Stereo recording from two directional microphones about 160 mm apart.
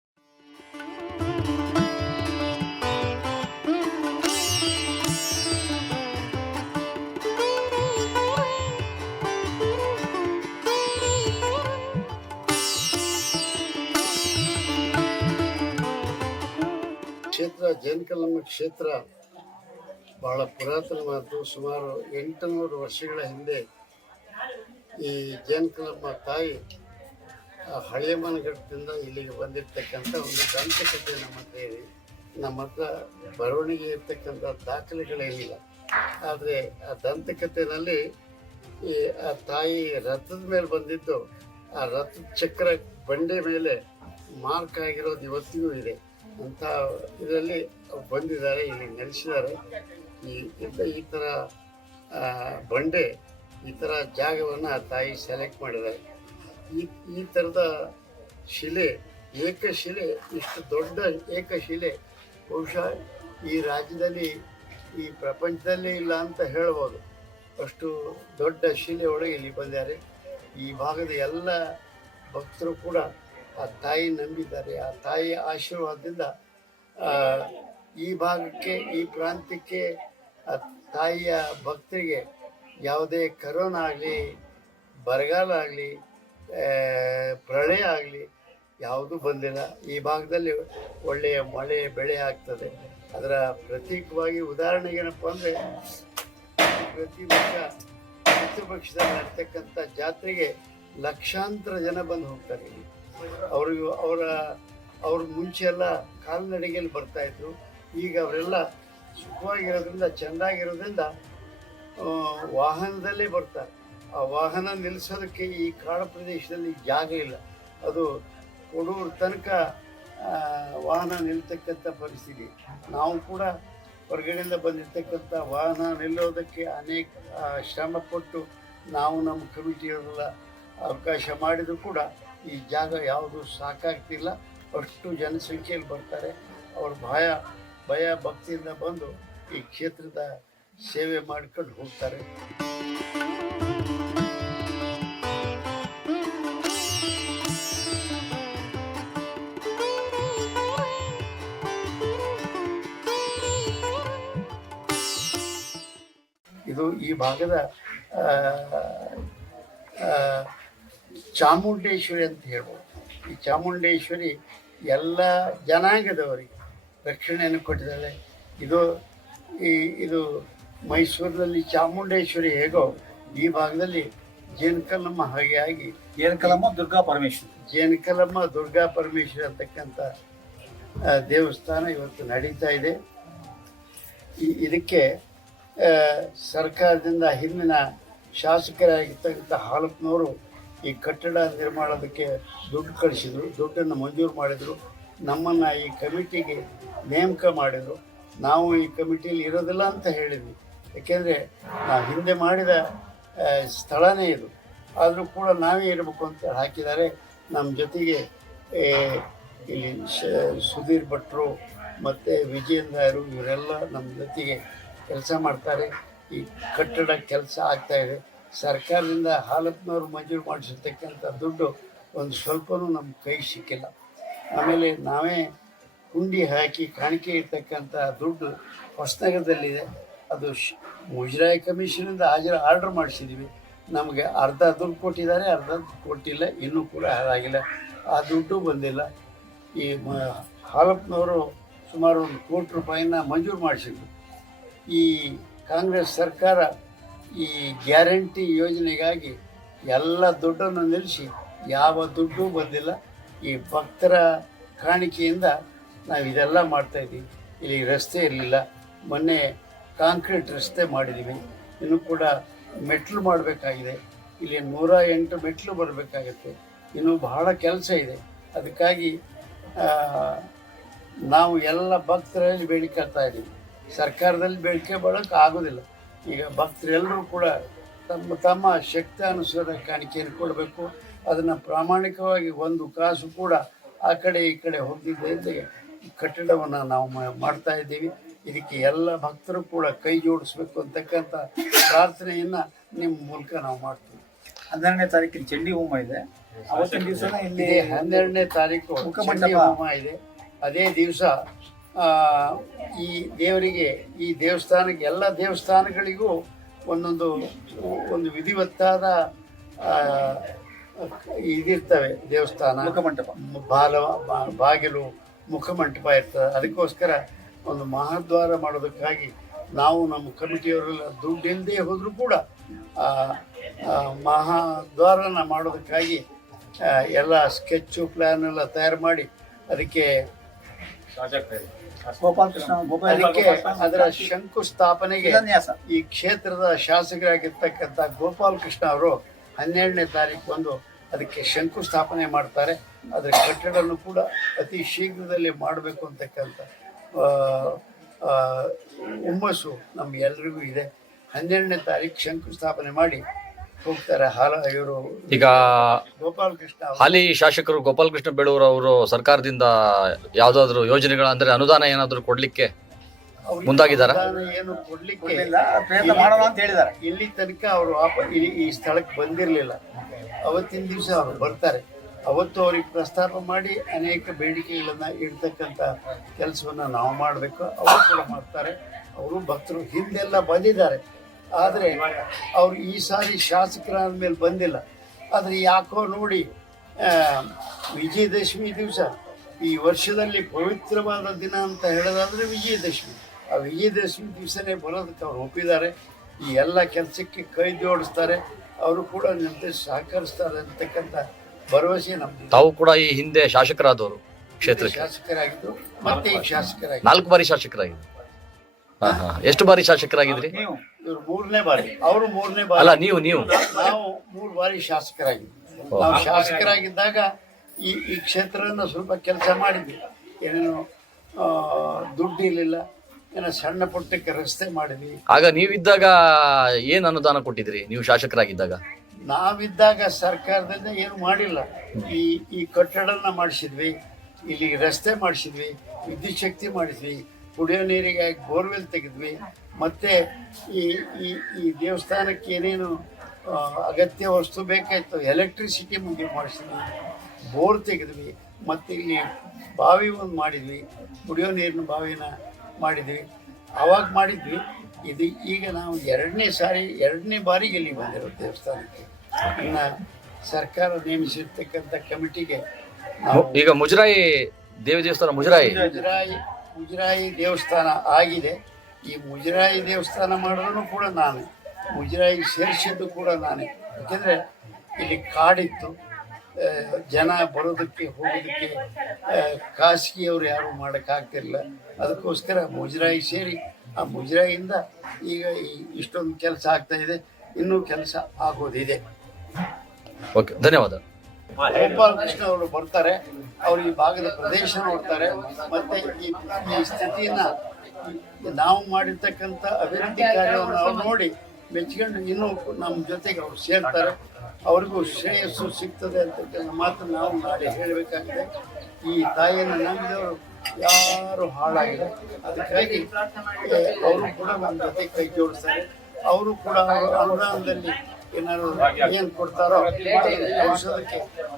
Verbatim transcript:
ಕ್ಷೇತ್ರ ಜೇನಕಲ್ಲಮ್ಮ ಕ್ಷೇತ್ರ ಬಹಳ ಪುರಾತನವಾದ್ದು. ಸುಮಾರು ಎಂಟುನೂರು ವರ್ಷಗಳ ಹಿಂದೆ ಈ ಜೇನಕಲ್ಲಮ್ಮ ತಾಯಿ ಹಳೆಯ ಮನಗಟ್ಟದಿಂದ ಇಲ್ಲಿಗೆ ಬಂದಿರತಕ್ಕಂಥ ಒಂದು ದಂತಕಥೆ ನಮ್ಮ ಹತ್ರ ಇದೆ. ನಮ್ಮ ಹತ್ರ ಬರವಣಿಗೆ ಇರ್ತಕ್ಕಂಥ ದಾಖಲೆಗಳೇನಿಲ್ಲ, ಆದರೆ ಆ ದಂತಕಥೆನಲ್ಲಿ ಈ ಆ ತಾಯಿ ರಥದ ಮೇಲೆ ಬಂದಿದ್ದು, ಆ ರಥದ ಚಕ್ರ ಬಂಡೆ ಮೇಲೆ ಮಾರ್ಕ್ ಆಗಿರೋದು ಇವತ್ತಿಗೂ ಇದೆ. ಅಂಥ ಇದರಲ್ಲಿ ಬಂದಿದ್ದಾರೆ, ಇಲ್ಲಿ ನೆಲೆಸಿದ್ದಾರೆ. ಈ ಈ ಥರ ಬಂಡೆ, ಈ ಥರ ಜಾಗವನ್ನು ಆ ತಾಯಿ ಸೆಲೆಕ್ಟ್ ಮಾಡಿದ್ದಾರೆ. ಈ ಈ ಥರದ ಶಿಲೆ, ಏಕಶಿಲೆ, ಇಷ್ಟು ದೊಡ್ಡ ಏಕಶಿಲೆ ಬಹುಶಃ ಈ ರಾಜ್ಯದಲ್ಲಿ, ಈ ಪ್ರಪಂಚದಲ್ಲೇ ಇಲ್ಲ ಅಂತ ಹೇಳ್ಬೋದು. ಅಷ್ಟು ದೊಡ್ಡ ಶಿಲೆ ಒಳಗೆ ಇಲ್ಲಿ ಬಂದಿದ್ದಾರೆ. ಈ ಭಾಗದ ಎಲ್ಲ ಭಕ್ತರು ಕೂಡ ಆ ತಾಯಿ ನಂಬಿದ್ದಾರೆ. ಆ ತಾಯಿಯ ಆಶೀರ್ವಾದದಿಂದ ಈ ಭಾಗಕ್ಕೆ, ಈ ಪ್ರಾಂತ್ಯಕ್ಕೆ, ಆ ತಾಯಿಯ ಭಕ್ತರಿಗೆ ಯಾವುದೇ ಕರೋನಾ ಆಗಲಿ, ಬರಗಾಲ ಆಗಲಿ, ಪ್ರಳಯ ಆಗಲಿ ಯಾವುದೂ ಬಂದಿಲ್ಲ. ಈ ಭಾಗದಲ್ಲಿ ಒಳ್ಳೆಯ ಮಳೆ ಬೆಳೆ ಆಗ್ತದೆ. ಅದರ ಪ್ರತೀಕವಾಗಿ ಉದಾಹರಣೆಗೇನಪ್ಪ ಅಂದರೆ, ಪ್ರತಿ ವರ್ಷ ಪಿತೃಪಕ್ಷದಲ್ಲಿ ನಡ್ತಕ್ಕಂಥ ಜಾತ್ರೆಗೆ ಲಕ್ಷಾಂತರ ಜನ ಬಂದು ಹೋಗ್ತಾರೆ. ಅವ್ರಿಗೂ ಅವರ ಅವ್ರ ಮುಂಚೆ ಎಲ್ಲ ಕಾಲ್ನಡಿಗೆಯಲ್ಲಿ ಬರ್ತಾಯಿದ್ರು. ಈಗ ಅವರೆಲ್ಲ ಸುಖವಾಗಿರೋದ್ರಿಂದ, ಚೆಂದಾಗಿರೋದ್ರಿಂದ ವಾಹನದಲ್ಲೇ ಬರ್ತಾರೆ. ಆ ವಾಹನ ನಿಲ್ಲಿಸೋದಕ್ಕೆ ಈ ಕಾಡು ಪ್ರದೇಶದಲ್ಲಿ ಜಾಗ ಇಲ್ಲ. ಅದು ಕೊಡೂರು ತನಕ ವಾಹನ ನಿಲ್ತಕ್ಕಂಥ ಪರಿಸ್ಥಿತಿ. ನಾವು ಕೂಡ ಹೊರಗಡೆಯಿಂದ ಬಂದಿರತಕ್ಕಂಥ ವಾಹನ ನಿಲ್ಲೋದಕ್ಕೆ ಅನೇಕ ಶ್ರಮಪಟ್ಟು ನಾವು ನಮ್ಮ ಕಮಿಟಿಯವರೆಲ್ಲ ಅವಕಾಶ ಮಾಡಿದರೂ ಕೂಡ ಈ ಜಾಗ ಯಾವುದು ಸಾಕಾಗ್ತಿಲ್ಲ. ಅಷ್ಟು ಜನಸಂಖ್ಯೆಯಲ್ಲಿ ಬರ್ತಾರೆ. ಅವ್ರ ಭಯ ಭಯ ಭಕ್ತಿಯಿಂದ ಬಂದು ಈ ಕ್ಷೇತ್ರದ ಸೇವೆ ಮಾಡ್ಕೊಂಡು ಹೋಗ್ತಾರೆ. ಇದು ಈ ಭಾಗದ ಚಾಮುಂಡೇಶ್ವರಿ ಅಂತ ಹೇಳ್ಬೋದು. ಈ ಚಾಮುಂಡೇಶ್ವರಿ ಎಲ್ಲ ಜನಾಂಗದವರಿಗೆ ರಕ್ಷಣೆಯನ್ನು ಕೊಟ್ಟಿದ್ದಾಳೆ. ಇದು ಈ ಇದು ಮೈಸೂರಿನಲ್ಲಿ ಚಾಮುಂಡೇಶ್ವರಿ ಹೇಗೋ, ಈ ಭಾಗದಲ್ಲಿ ಜೇನಕಲ್ಲಮ್ಮ ಹಾಗೆ ಆಗಿ, ಜೇನಕಲ್ಲಮ್ಮ ದುರ್ಗಾ ಪರಮೇಶ್ವರಿ ಜೇನಕಲ್ಲಮ್ಮ ದುರ್ಗಾ ಪರಮೇಶ್ವರಿ ಅಂತಕ್ಕಂಥ ದೇವಸ್ಥಾನ ಇವತ್ತು ನಡೀತಾ ಇದೆ. ಈ ಇದಕ್ಕೆ ಸರ್ಕಾರದಿಂದ ಹಿಂದಿನ ಶಾಸಕರಾಗಿರ್ತಕ್ಕಂಥ ಹಾಲಪ್ಪನವರು ಈ ಕಟ್ಟಡ ನಿರ್ಮಾಣಕ್ಕೆ ದುಡ್ಡು ಕಳಿಸಿದರು, ದುಡ್ಡನ್ನು ಮಂಜೂರು ಮಾಡಿದರು. ನಮ್ಮನ್ನು ಈ ಕಮಿಟಿಗೆ ನೇಮಕ ಮಾಡಿದರು. ನಾವು ಈ ಕಮಿಟಿಯಲ್ಲಿ ಇರೋದಿಲ್ಲ ಅಂತ ಹೇಳಿದ್ವಿ, ಯಾಕೆಂದರೆ ನಾವು ಹಿಂದೆ ಮಾಡಿದ ಸ್ಥಳನೇ ಇದು. ಆದರೂ ಕೂಡ ನಾವೇ ಇರಬೇಕು ಅಂತ ಹಾಕಿದ್ದಾರೆ. ನಮ್ಮ ಜೊತೆಗೆ ಈ ಸುಧೀರ್ ಭಟ್ರು ಮತ್ತು ವಿಜಯೇಂದ್ರರು ಇವರೆಲ್ಲ ನಮ್ಮ ಜೊತೆಗೆ ಕೆಲಸ ಮಾಡ್ತಾರೆ. ಈ ಕಟ್ಟಡ ಕೆಲಸ ಆಗ್ತಾಯಿದೆ. ಸರ್ಕಾರದಿಂದ ಹಾಲಪ್ಪನವರು ಮಂಜೂರು ಮಾಡಿಸಿರ್ತಕ್ಕಂಥ ದುಡ್ಡು ಒಂದು ಸ್ವಲ್ಪನೂ ನಮ್ಮ ಕೈ ಸಿಕ್ಕಿಲ್ಲ. ಆಮೇಲೆ ನಾವೇ ಹುಂಡಿ ಹಾಕಿ ಕಾಣಿಕೆ ಇರ್ತಕ್ಕಂಥ ದುಡ್ಡು ಹೊಸನಗರದಲ್ಲಿದೆ. ಅದು ಶ್ ಮುಜರಾಯಿ ಕಮಿಷನಿಂದ ಹಾಜರು ಆರ್ಡ್ರ್ ಮಾಡಿಸಿದ್ದೀವಿ. ನಮಗೆ ಅರ್ಧ ದುಡ್ಡು ಕೊಟ್ಟಿದ್ದಾರೆ, ಅರ್ಧ ಕೊಟ್ಟಿಲ್ಲ, ಇನ್ನೂ ಕೂಡ ಹಾಗಾಗಿಲ್ಲ. ಆ ದುಡ್ಡು ಬಂದಿಲ್ಲ. ಈ ಮ ಹಾಲಪ್ಪನವರು ಸುಮಾರು ಒಂದು ಕೋಟಿ ರೂಪಾಯಿನ ಮಂಜೂರು ಮಾಡಿಸಿದ್ರು. ಈ ಕಾಂಗ್ರೆಸ್ ಸರ್ಕಾರ ಈ ಗ್ಯಾರಂಟಿ ಯೋಜನೆಗಾಗಿ ಎಲ್ಲ ದುಡ್ಡನ್ನು ನಿಲ್ಲಿಸಿ ಯಾವ ದುಡ್ಡು ಬಂದಿಲ್ಲ. ಈ ಭಕ್ತರ ಕಾಣಿಕೆಯಿಂದ ನಾವು ಇದೆಲ್ಲ ಮಾಡ್ತಾಯಿದ್ದೀವಿ. ಇಲ್ಲಿ ರಸ್ತೆ ಇರಲಿಲ್ಲ, ಮೊನ್ನೆ ಕಾಂಕ್ರೀಟ್ ರಸ್ತೆ ಮಾಡಿದ್ದೀವಿ. ಇನ್ನೂ ಕೂಡ ಮೆಟ್ಲು ಮಾಡಬೇಕಾಗಿದೆ. ಇಲ್ಲಿ ನೂರ ಎಂಟು ಮೆಟ್ಲು ಬರಬೇಕಾಗತ್ತೆ. ಇನ್ನೂ ಬಹಳ ಕೆಲಸ ಇದೆ. ಅದಕ್ಕಾಗಿ ನಾವು ಎಲ್ಲ ಭಕ್ತರಲ್ಲಿ ಬೇಡಿಕೊಳ್ತಾ ಇದ್ದೀವಿ. ಸರ್ಕಾರದಲ್ಲಿ ಬೇಡಿಕೆ ಬರೋಕ್ಕೆ ಆಗೋದಿಲ್ಲ. ಈಗ ಭಕ್ತರೆಲ್ಲರೂ ಕೂಡ ತಮ್ಮ ತಮ್ಮ ಶಕ್ತಾನುಸಾರ ಕಾಣಿಕೆಯನ್ನು ಕೊಡಬೇಕು. ಅದನ್ನು ಪ್ರಾಮಾಣಿಕವಾಗಿ ಒಂದು ಕಾಸು ಕೂಡ ಆ ಕಡೆ ಈ ಕಡೆ ಹೋಗಿದ್ದ ಕಟ್ಟಡವನ್ನು ನಾವು ಮಾಡ್ತಾ ಇದ್ದೀವಿ. ಇದಕ್ಕೆ ಎಲ್ಲ ಭಕ್ತರು ಕೂಡ ಕೈ ಜೋಡಿಸ್ಬೇಕು ಅಂತಕ್ಕಂಥ ಪ್ರಾರ್ಥನೆಯನ್ನು ನಿಮ್ಮ ಮೂಲಕ ನಾವು ಮಾಡ್ತೀವಿ. ಹನ್ನೆರಡನೇ ತಾರೀಕಿನ ಚಂಡಿ ಹೋಮ ಇದೆ, ಅವತ್ತಿನ ದಿವಸ ಇಲ್ಲಿ ಹನ್ನೆರಡನೇ ತಾರೀಕು ಚಂಡಿ ಹೋಮ ಇದೆ. ಅದೇ ದಿವಸ ಈ ದೇವರಿಗೆ ಈ ದೇವಸ್ಥಾನಕ್ಕೆ ಎಲ್ಲ ದೇವಸ್ಥಾನಗಳಿಗೂ ಒಂದೊಂದು ಒಂದು ವಿಧಿವತ್ತಾದ ಇದಿರ್ತವೆ. ದೇವಸ್ಥಾನ ಮುಖಮಂಟಪ, ಬಾಲ ಬಾಗಿಲು, ಮುಖಮಂಟಪ ಇರ್ತದೆ. ಅದಕ್ಕೋಸ್ಕರ ಒಂದು ಮಹಾದ್ವಾರ ಮಾಡೋದಕ್ಕಾಗಿ ನಾವು ನಮ್ಮ ಕಮಿಟಿಯವರೆಲ್ಲ ದುಡ್ಡಿಲ್ಲದೆ ಹೋದರೂ ಕೂಡ ಮಹಾದ್ವಾರನ ಮಾಡೋದಕ್ಕಾಗಿ ಎಲ್ಲ ಸ್ಕೆಚ್ಚು ಪ್ಲ್ಯಾನ್ ಎಲ್ಲ ತಯಾರು ಮಾಡಿ ಅದಕ್ಕೆ ಅದಕ್ಕೆ ಅದರ ಶಂಕುಸ್ಥಾಪನೆಗೆ ಈ ಕ್ಷೇತ್ರದ ಶಾಸಕರಾಗಿರ್ತಕ್ಕಂಥ ಗೋಪಾಲಕೃಷ್ಣ ಅವರು ಹನ್ನೆರಡನೇ ತಾರೀಕು ಬಂದು ಅದಕ್ಕೆ ಶಂಕುಸ್ಥಾಪನೆ ಮಾಡ್ತಾರೆ. ಅದರ ಕಟ್ಟಡವನ್ನು ಕೂಡ ಅತಿ ಶೀಘ್ರದಲ್ಲಿ ಮಾಡಬೇಕು ಅಂತಕ್ಕಂಥ ಹುಮ್ಮಸ್ಸು ನಮ್ಮ ಎಲ್ರಿಗೂ ಇದೆ. ಹನ್ನೆರಡನೇ ತಾರೀಕು ಶಂಕುಸ್ಥಾಪನೆ ಮಾಡಿ ಹೋಗ್ತಾರೆ. ಹಾಲ ಇವರು ಈಗ ಗೋಪಾಲಕೃಷ್ಣ ಹಾಲಿ ಶಾಸಕರು ಗೋಪಾಲಕೃಷ್ಣ ಬೇಳೂರು ಅವರು ಸರ್ಕಾರದಿಂದ ಯಾವ್ದಾದ್ರು ಯೋಜನೆಗಳ ಅಂದ್ರೆ ಅನುದಾನ ಏನಾದ್ರು ಕೊಡ್ಲಿಕ್ಕೆ ಮುಂದಾಗಿದ್ದಾರೆ? ಏನು ಕೊಡ್ಲಿಕ್ಕೆ ಹೇಳಿದ್ದಾರೆ. ಇಲ್ಲಿ ತನಕ ಅವರು ಈ ಸ್ಥಳಕ್ಕೆ ಬಂದಿರಲಿಲ್ಲ. ಅವತ್ತಿನ ದಿವಸ ಅವರು ಬರ್ತಾರೆ. ಅವತ್ತು ಅವ್ರಿಗೆ ಪ್ರಸ್ತಾಪ ಮಾಡಿ ಅನೇಕ ಬೇಡಿಕೆಗಳನ್ನು ಇಡ್ತಕ್ಕಂಥ ಕೆಲಸವನ್ನು ನಾವು ಮಾಡಬೇಕು. ಅವರು ಕೂಡ ಮಾಡ್ತಾರೆ. ಅವರು ಭಕ್ತರು ಹಿಂದೆಲ್ಲ ಬಂದಿದ್ದಾರೆ, ಆದರೆ ಅವರು ಈ ಸಾರಿ ಶಾಸಕರಾದ ಮೇಲೆ ಬಂದಿಲ್ಲ. ಆದರೆ ಯಾಕೋ ನೋಡಿ ವಿಜಯದಶಮಿ ದಿವಸ ಈ ವರ್ಷದಲ್ಲಿ ಪವಿತ್ರವಾದ ದಿನ ಅಂತ ಹೇಳೋದಾದರೆ ವಿಜಯದಶಮಿ. ಆ ವಿಜಯದಶಮಿ ದಿವಸನೇ ಬರೋದಕ್ಕೆ ಅವ್ರು ಒಪ್ಪಿದ್ದಾರೆ. ಈ ಎಲ್ಲ ಕೆಲಸಕ್ಕೆ ಕೈ ಜೋಡಿಸ್ತಾರೆ. ಅವರು ಕೂಡ ನಿಂತು ಸಹಕರಿಸ್ತಾರೆ ಅಂತಕ್ಕಂಥ ಭರವಸೆ ನಮ್ದು. ತಾವು ಕೂಡ ಈ ಹಿಂದೆ ಶಾಸಕರಾದವರು, ಕ್ಷೇತ್ರ ಶಾಸಕರಾಗಿದ್ದು ಮತ್ತೆ ಈಗ ಶಾಸಕರಾಗಿ ನಾಲ್ಕು ಬಾರಿ ಶಾಸಕರಾಗಿದ್ದು. ಎಷ್ಟು ಬಾರಿ ಶಾಸಕರಾಗಿದ್ರಿ? ಇವರು ಮೂರನೇ ಬಾರಿ. ಅವರು ಮೂರನೇ ಬಾರಿ ಅಲ್ಲ, ನೀವು ನೀವು ನಾವು ಮೂರು ಬಾರಿ ಶಾಸಕರಾಗಿದ್ವಿ. ನಾವು ಶಾಸಕರಾಗಿದ್ದಾಗ ಈ ಈ ಕ್ಷೇತ್ರನ ಸ್ವಲ್ಪ ಕೆಲಸ ಮಾಡಿದ್ವಿ. ಏನೇನು ದುಡ್ಡು ಇರಲಿಲ್ಲ, ಏನೋ ಸಣ್ಣ ಪುಟ್ಟಕ್ಕೆ ರಸ್ತೆ ಮಾಡಿದ್ವಿ. ಆಗ ನೀವಿದ್ದಾಗ ಏನು ಅನುದಾನ ಕೊಟ್ಟಿದ್ರಿ? ನೀವು ಶಾಸಕರಾಗಿದ್ದಾಗ? ನಾವಿದ್ದಾಗ ಸರ್ಕಾರದಿಂದ ಏನು ಮಾಡಿಲ್ಲ. ಈ ಈ ಕಟ್ಟಡನ ಮಾಡಿಸಿದ್ವಿ, ಇಲ್ಲಿ ರಸ್ತೆ ಮಾಡಿಸಿದ್ವಿ, ವಿದ್ಯುತ್ ಶಕ್ತಿ ಮಾಡಿದ್ವಿ, ಕುಡಿಯೋ ನೀರಿಗಾಗಿ ಬೋರ್ವೆಲ್ ತೆಗೆದ್ವಿ. ಮತ್ತು ಈ ಈ ಈ ದೇವಸ್ಥಾನಕ್ಕೆ ಏನೇನು ಅಗತ್ಯ ವಸ್ತು ಬೇಕಾಯಿತು ಎಲೆಕ್ಟ್ರಿಸಿಟಿ ಮುಂದೆ ಮಾಡಿಸಿದ್ವಿ, ಬೋರ್ ತೆಗೆದ್ವಿ. ಮತ್ತು ಇಲ್ಲಿ ಬಾವಿ ಒಂದು ಮಾಡಿದ್ವಿ, ಕುಡಿಯೋ ನೀರಿನ ಬಾವಿನ ಮಾಡಿದ್ವಿ. ಆವಾಗ ಮಾಡಿದ್ವಿ. ಇದು ಈಗ ನಾವು ಎರಡನೇ ಸಾರಿ ಎರಡನೇ ಬಾರಿಗೆ ಇಲ್ಲಿ ಬಂದಿರೋ ದೇವಸ್ಥಾನಕ್ಕೆ. ಇನ್ನು ಸರ್ಕಾರ ನೇಮಿಸಿರ್ತಕ್ಕಂಥ ಕಮಿಟಿಗೆ ಈಗ ಮುಜರಾಯಿ ದೇವ ದೇವಸ್ಥಾನ ಮುಜರಾಯಿ ಮುಜರಾಯಿ ಮುಜರಾಯಿ ದೇವಸ್ಥಾನ ಆಗಿದೆ. ಈ ಮುಜರಾಯಿ ದೇವಸ್ಥಾನ ಮಾಡೋದು ಕೂಡ ನಾನೇ, ಮುಜರಾಯಿ ಸೇರಿಸಿದ್ದು ಕೂಡ ನಾನೇ. ಯಾಕೆಂದರೆ ಇಲ್ಲಿ ಕಾಡಿತ್ತು, ಜನ ಬರೋದಕ್ಕೆ ಹೋಗೋದಕ್ಕೆ ಖಾಸಗಿಯವರು ಯಾರು ಮಾಡೋಕ್ಕಾಗ್ತಿರಲಿಲ್ಲ. ಅದಕ್ಕೋಸ್ಕರ ಮುಜರಾಯಿ ಸೇರಿ ಆ ಮುಜರಾಯಿಯಿಂದ ಈಗ ಇಷ್ಟೊಂದು ಕೆಲಸ ಆಗ್ತಾಯಿದೆ. ಇನ್ನೂ ಕೆಲಸ ಆಗೋದಿದೆ. ಓಕೆ, ಧನ್ಯವಾದ. ಗೋಪಾಲಕೃಷ್ಣ ಅವರು ಬರ್ತಾರೆ. ಅವರು ಈ ಭಾಗದ ಪ್ರದೇಶ ನೋಡ್ತಾರೆ. ಮತ್ತು ಈ ಈ ಸ್ಥಿತಿಯನ್ನು ನಾವು ಮಾಡಿರ್ತಕ್ಕಂಥ ಅಭಿವೃದ್ಧಿ ಕಾರ್ಯವನ್ನು ಅವ್ರು ನೋಡಿ ಮೆಚ್ಕೊಂಡು ಇನ್ನೂ ನಮ್ಮ ಜೊತೆಗೆ ಅವ್ರು ಸೇರ್ತಾರೆ. ಅವ್ರಿಗೂ ಶ್ರೇಯಸ್ಸು ಸಿಗ್ತದೆ ಅಂತ ಮಾತು ನಾವು ನಾಳೆ ಹೇಳಬೇಕಾಗಿದೆ. ಈ ತಾಯಿಯನ್ನು ನಂಬಿದವರು ಯಾರು ಹಾಳಾಗಿದೆ. ಅದಕ್ಕಾಗಿ ಅವರು ಕೂಡ ನಮ್ಮ ಜೊತೆ ಕೈ ಜೋಡಿಸ್ತಾರೆ. ಅವರು ಕೂಡ ಅನುದಾನದಲ್ಲಿ ಏನಾದ್ರು ಏನು ಕೊಡ್ತಾರೋ ಔಷಧಕ್ಕೆ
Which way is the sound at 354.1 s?
25° left (ahead or behind).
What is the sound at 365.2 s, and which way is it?
A man's voice, 20° right (ahead or behind).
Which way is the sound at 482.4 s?
30° left (ahead or behind).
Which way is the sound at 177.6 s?
25° left (ahead or behind).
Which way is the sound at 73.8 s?
25° left (ahead or behind).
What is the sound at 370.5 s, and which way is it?
Speech, 25° left (ahead or behind).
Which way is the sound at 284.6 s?
25° left (ahead or behind).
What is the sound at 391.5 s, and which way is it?
Speech, 25° left (ahead or behind).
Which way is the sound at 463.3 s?
5° right (ahead or behind).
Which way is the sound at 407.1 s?
5° right (ahead or behind).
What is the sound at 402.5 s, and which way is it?
Speech, 5° right (ahead or behind).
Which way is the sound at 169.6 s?
25° left (ahead or behind).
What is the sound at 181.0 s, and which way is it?
Speech, 25° left (ahead or behind).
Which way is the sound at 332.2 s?
20° right (ahead or behind).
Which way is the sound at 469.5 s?
30° left (ahead or behind).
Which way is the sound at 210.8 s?
30° left (ahead or behind).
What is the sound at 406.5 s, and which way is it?
Speech, 25° left (ahead or behind).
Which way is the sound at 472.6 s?
30° left (ahead or behind).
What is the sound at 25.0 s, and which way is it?
Speech, 25° left (ahead or behind).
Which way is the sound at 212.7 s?
25° left (ahead or behind).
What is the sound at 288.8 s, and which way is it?
Speech, 20° left (ahead or behind).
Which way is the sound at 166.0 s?
25° left (ahead or behind).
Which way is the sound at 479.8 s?
30° left (ahead or behind).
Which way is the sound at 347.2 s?
20° left (ahead or behind).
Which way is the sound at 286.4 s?
25° left (ahead or behind).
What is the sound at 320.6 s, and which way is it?
Speech, 30° left (ahead or behind).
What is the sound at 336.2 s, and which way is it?
Speech, 25° left (ahead or behind).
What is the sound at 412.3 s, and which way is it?
Speech, centre (ahead or behind).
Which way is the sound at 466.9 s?
30° left (ahead or behind).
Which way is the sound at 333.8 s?
25° left (ahead or behind).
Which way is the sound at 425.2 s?
5° right (ahead or behind).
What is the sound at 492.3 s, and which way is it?
Speech, 25° left (ahead or behind).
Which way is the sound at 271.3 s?
25° left (ahead or behind).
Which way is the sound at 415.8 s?
Centre (ahead or behind).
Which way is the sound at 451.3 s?
25° left (ahead or behind).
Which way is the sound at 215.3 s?
20° left (ahead or behind).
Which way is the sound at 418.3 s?
25° left (ahead or behind).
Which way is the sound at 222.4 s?
25° left (ahead or behind).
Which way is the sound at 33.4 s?
20° left (ahead or behind).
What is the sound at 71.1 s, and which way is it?
Speech, 20° left (ahead or behind).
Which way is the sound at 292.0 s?
25° left (ahead or behind).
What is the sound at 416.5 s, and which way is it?
Speech, 30° left (ahead or behind).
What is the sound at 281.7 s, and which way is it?
Speech, 25° left (ahead or behind).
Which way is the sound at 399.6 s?
25° left (ahead or behind).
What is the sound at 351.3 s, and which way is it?
Speech, 25° left (ahead or behind).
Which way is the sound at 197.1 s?
25° left (ahead or behind).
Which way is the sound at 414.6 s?
25° left (ahead or behind).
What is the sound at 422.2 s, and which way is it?
Speech, 25° left (ahead or behind).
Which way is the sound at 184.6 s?
25° left (ahead or behind).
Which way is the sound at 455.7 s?
30° left (ahead or behind).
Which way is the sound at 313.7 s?
25° left (ahead or behind).